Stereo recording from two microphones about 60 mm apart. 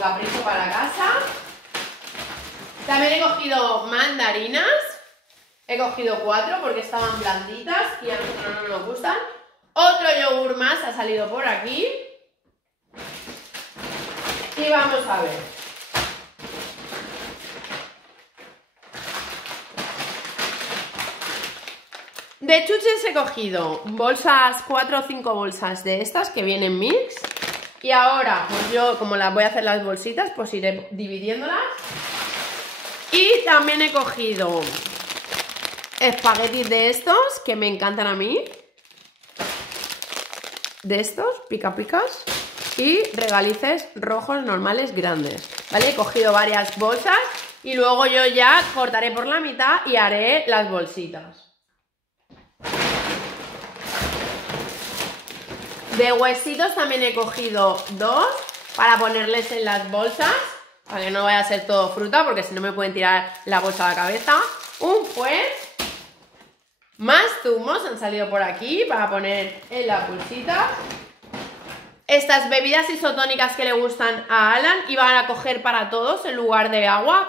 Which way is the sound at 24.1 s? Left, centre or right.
Left.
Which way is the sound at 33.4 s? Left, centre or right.
Left.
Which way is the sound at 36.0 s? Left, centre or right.
Left.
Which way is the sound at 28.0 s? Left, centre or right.
Centre.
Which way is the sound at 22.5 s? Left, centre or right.
Centre.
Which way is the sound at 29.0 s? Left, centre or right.
Left.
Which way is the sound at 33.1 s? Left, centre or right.
Centre.